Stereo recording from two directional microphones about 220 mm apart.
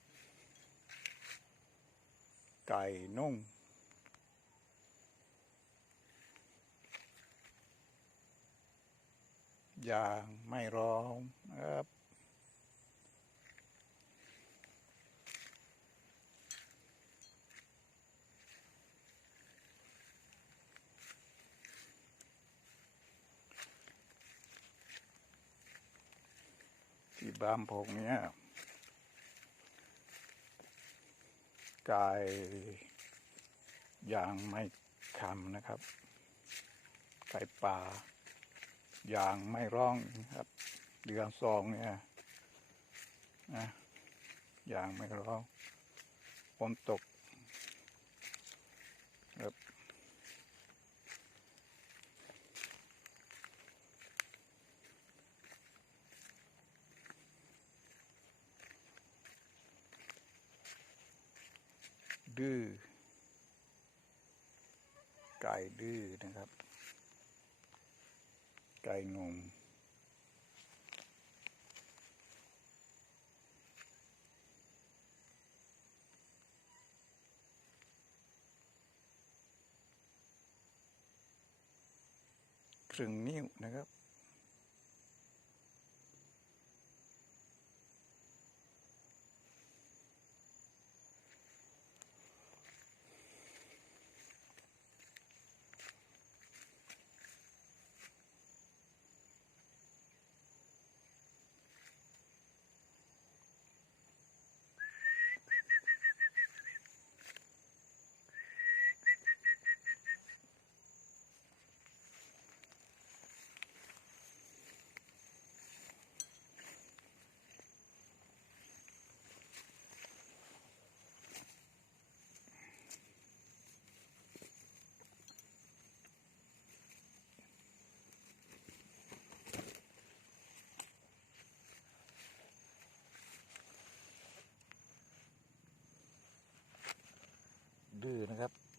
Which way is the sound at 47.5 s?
50° left (ahead or behind).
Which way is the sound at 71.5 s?
20° left (ahead or behind).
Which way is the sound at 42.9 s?
50° left (ahead or behind).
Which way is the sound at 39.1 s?
5° right (ahead or behind).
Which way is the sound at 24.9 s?
50° left (ahead or behind).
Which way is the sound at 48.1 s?
50° left (ahead or behind).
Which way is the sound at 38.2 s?
50° left (ahead or behind).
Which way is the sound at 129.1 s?
45° left (ahead or behind).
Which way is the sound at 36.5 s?
50° left (ahead or behind).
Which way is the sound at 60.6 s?
45° left (ahead or behind).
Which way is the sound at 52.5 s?
50° left (ahead or behind).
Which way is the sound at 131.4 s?
45° left (ahead or behind).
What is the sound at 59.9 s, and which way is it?
Walk, 45° left (ahead or behind).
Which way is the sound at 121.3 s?
45° left (ahead or behind).